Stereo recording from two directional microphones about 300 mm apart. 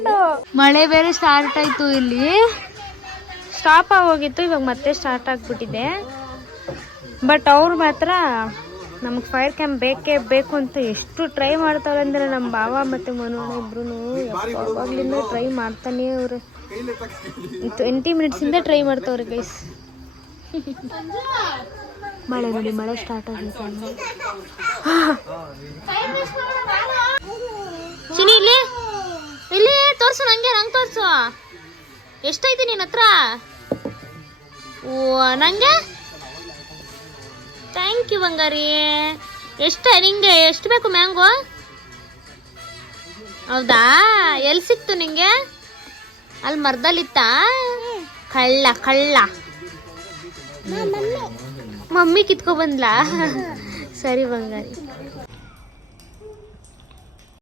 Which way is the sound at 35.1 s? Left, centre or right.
Centre.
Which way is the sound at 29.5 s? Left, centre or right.
Centre.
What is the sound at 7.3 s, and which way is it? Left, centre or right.
A woman's voice, centre.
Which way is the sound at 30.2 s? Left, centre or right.
Centre.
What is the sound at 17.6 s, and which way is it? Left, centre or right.
A woman's voice, centre.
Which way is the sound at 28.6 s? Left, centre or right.
Centre.